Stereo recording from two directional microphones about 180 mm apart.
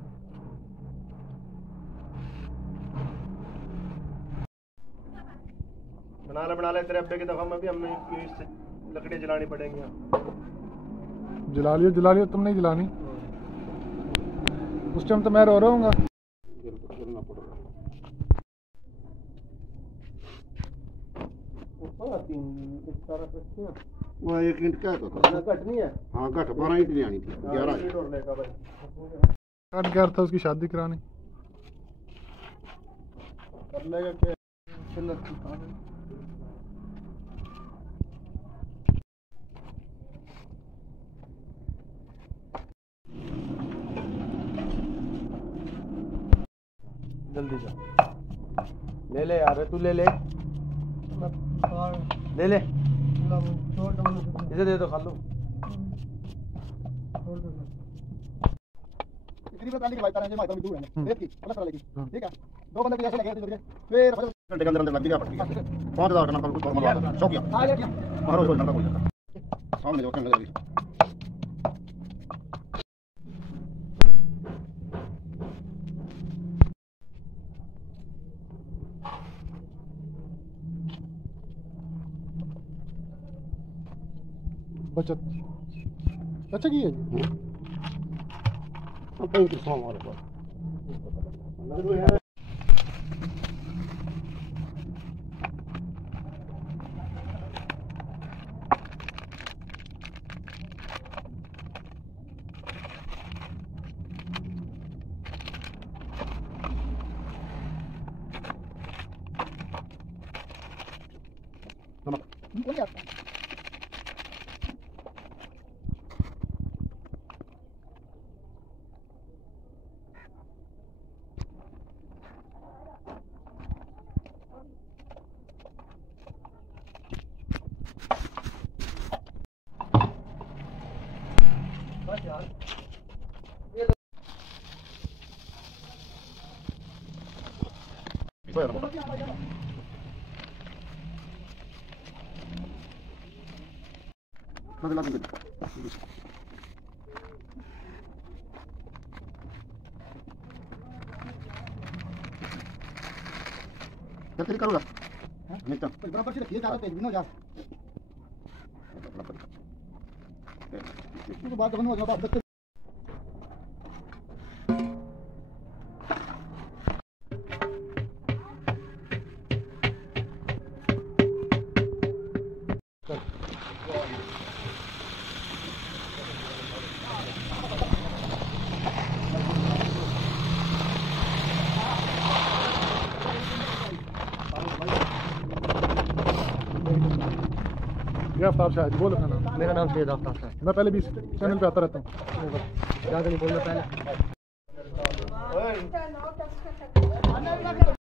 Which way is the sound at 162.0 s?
15° left (ahead or behind).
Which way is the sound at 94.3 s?
15° right (ahead or behind).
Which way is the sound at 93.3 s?
Centre (ahead or behind).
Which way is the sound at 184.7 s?
20° right (ahead or behind).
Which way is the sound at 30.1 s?
5° right (ahead or behind).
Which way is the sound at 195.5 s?
20° left (ahead or behind).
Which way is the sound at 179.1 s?
20° right (ahead or behind).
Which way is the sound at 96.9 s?
Centre (ahead or behind).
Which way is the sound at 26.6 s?
Centre (ahead or behind).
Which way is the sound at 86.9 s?
15° right (ahead or behind).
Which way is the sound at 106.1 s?
Centre (ahead or behind).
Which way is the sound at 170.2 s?
Centre (ahead or behind).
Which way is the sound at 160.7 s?
15° left (ahead or behind).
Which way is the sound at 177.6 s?
20° right (ahead or behind).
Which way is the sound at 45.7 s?
Centre (ahead or behind).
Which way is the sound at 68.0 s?
15° left (ahead or behind).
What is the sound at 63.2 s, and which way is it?
A man's voice, 15° left (ahead or behind).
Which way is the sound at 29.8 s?
15° left (ahead or behind).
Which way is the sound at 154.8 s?
15° left (ahead or behind).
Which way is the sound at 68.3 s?
Centre (ahead or behind).